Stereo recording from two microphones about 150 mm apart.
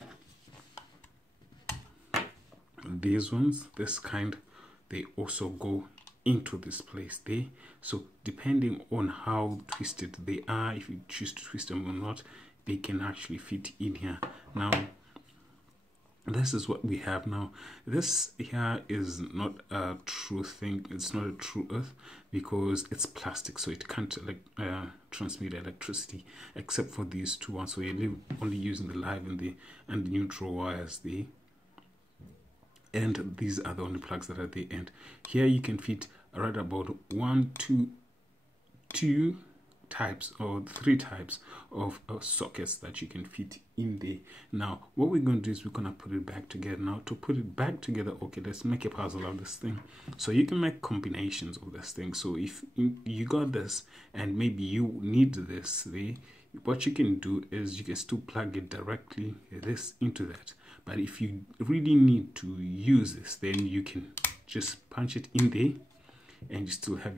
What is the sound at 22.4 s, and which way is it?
Speech, 5° right (ahead or behind).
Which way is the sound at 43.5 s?
20° right (ahead or behind).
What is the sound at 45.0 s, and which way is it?
Speech, 5° right (ahead or behind).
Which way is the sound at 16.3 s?
5° right (ahead or behind).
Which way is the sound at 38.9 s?
5° right (ahead or behind).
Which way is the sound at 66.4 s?
5° right (ahead or behind).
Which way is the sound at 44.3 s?
5° right (ahead or behind).